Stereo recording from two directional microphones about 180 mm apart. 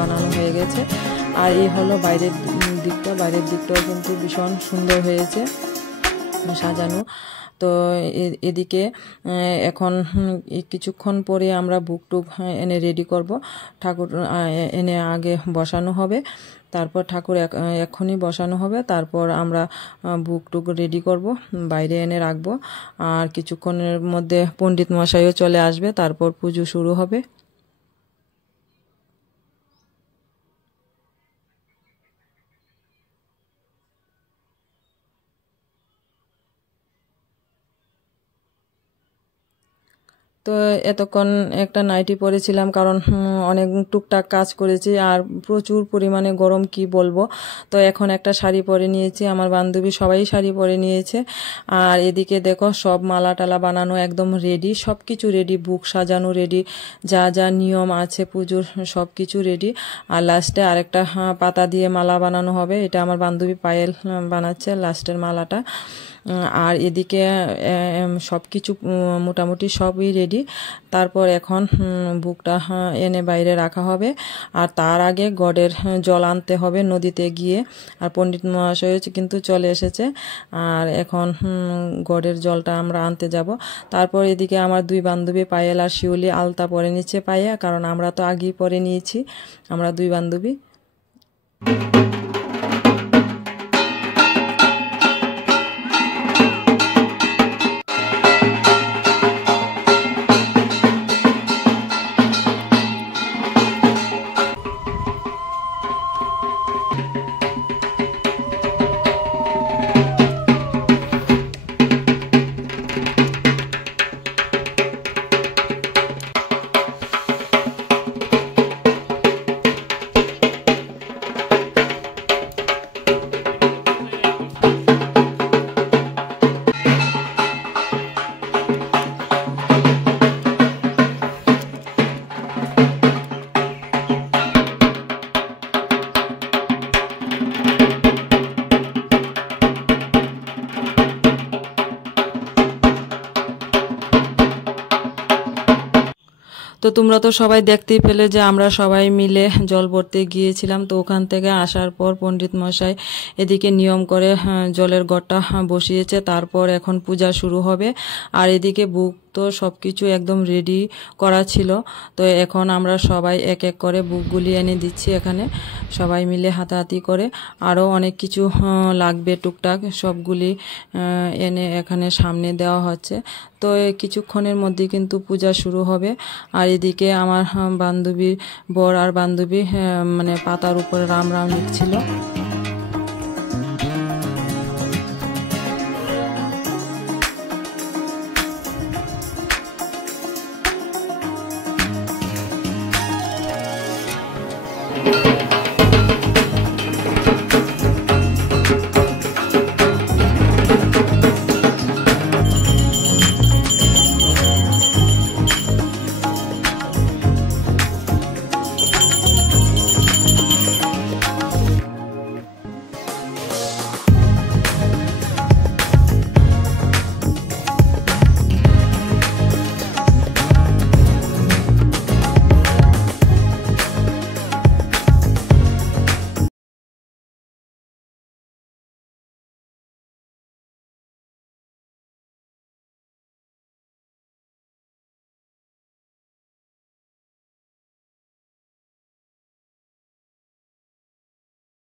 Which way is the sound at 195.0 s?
50° right (ahead or behind).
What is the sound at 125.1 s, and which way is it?
Music, 5° left (ahead or behind).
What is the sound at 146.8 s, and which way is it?
Speech, 55° left (ahead or behind).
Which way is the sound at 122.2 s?
35° right (ahead or behind).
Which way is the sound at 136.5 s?
30° right (ahead or behind).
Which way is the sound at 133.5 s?
40° right (ahead or behind).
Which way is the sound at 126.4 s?
30° left (ahead or behind).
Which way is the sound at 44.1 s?
40° left (ahead or behind).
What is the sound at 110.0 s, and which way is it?
Music, 65° right (ahead or behind).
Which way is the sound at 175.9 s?
45° left (ahead or behind).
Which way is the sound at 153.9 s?
50° left (ahead or behind).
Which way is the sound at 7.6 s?
35° left (ahead or behind).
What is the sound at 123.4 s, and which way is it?
Music, 60° right (ahead or behind).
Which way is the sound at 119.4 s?
40° right (ahead or behind).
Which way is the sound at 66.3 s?
35° left (ahead or behind).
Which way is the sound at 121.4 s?
15° right (ahead or behind).